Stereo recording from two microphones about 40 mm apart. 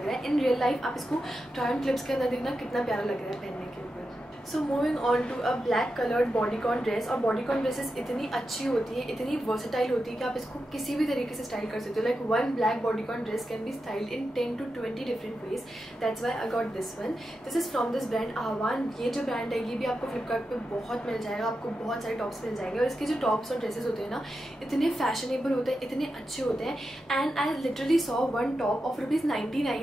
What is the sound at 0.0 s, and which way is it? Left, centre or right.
A woman's voice, centre.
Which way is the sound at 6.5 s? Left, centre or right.
Centre.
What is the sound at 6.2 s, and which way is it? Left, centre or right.
A woman's voice, left.